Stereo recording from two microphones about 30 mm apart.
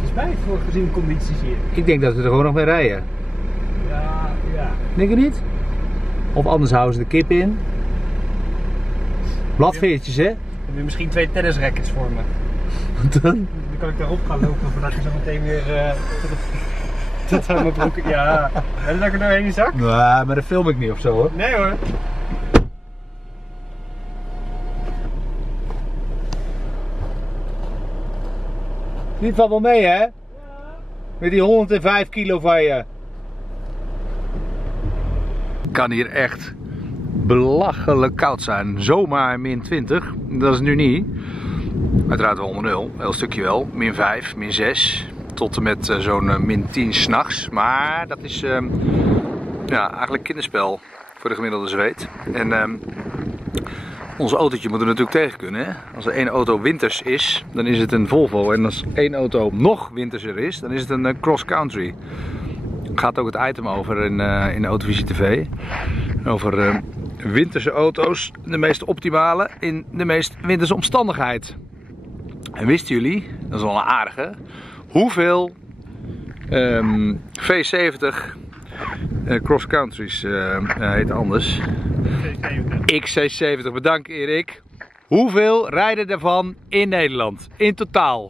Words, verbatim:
Spijt voor gezien condities hier. Ik denk dat we er gewoon nog mee rijden. Ja, ja. Denk je niet? Of anders houden ze de kip in. Bladveertjes, hè? Heb je misschien twee tennisrackets voor me? Wat dan? Dan kan ik daarop gaan lopen voordat je zo meteen weer uh, tot aan mijn broek. Ja, ben je er nou in je zak? Nou, maar dat film ik niet of zo hoor. Nee hoor. Dit valt wel mee hè? Ja. Met die honderdvijf kilo van je. Kan hier echt belachelijk koud zijn. Zomaar min twintig. Dat is nu niet. Uiteraard wel onder nul. Heel stukje wel. min vijf, min zes. Tot en met uh, zo'n uh, min tien s'nachts. Maar dat is uh, ja, eigenlijk kinderspel voor de gemiddelde zweet. En uh, onze autootje moet er natuurlijk tegen kunnen. Hè? Als er één auto winters is, dan is het een Volvo. En als één auto nog winterser is, dan is het een uh, cross-country. Gaat ook het item over in, uh, in de Autovisie T V. Over uh, winterse auto's, de meest optimale in de meest winterse omstandigheid. En wisten jullie, dat is wel een aardige, hoeveel um, V zeventig uh, cross-countries uh, uh, heet anders? X C zeventig, bedankt Erik. Hoeveel rijden ervan in Nederland? In totaal?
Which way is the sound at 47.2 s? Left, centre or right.
Right.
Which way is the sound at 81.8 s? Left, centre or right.
Centre.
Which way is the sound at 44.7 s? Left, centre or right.
Right.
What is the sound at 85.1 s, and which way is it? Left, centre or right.
Speech, left.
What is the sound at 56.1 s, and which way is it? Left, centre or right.
Speech, centre.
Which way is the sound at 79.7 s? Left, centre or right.
Right.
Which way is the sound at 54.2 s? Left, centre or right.
Centre.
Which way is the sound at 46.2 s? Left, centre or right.
Centre.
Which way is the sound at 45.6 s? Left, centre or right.
Centre.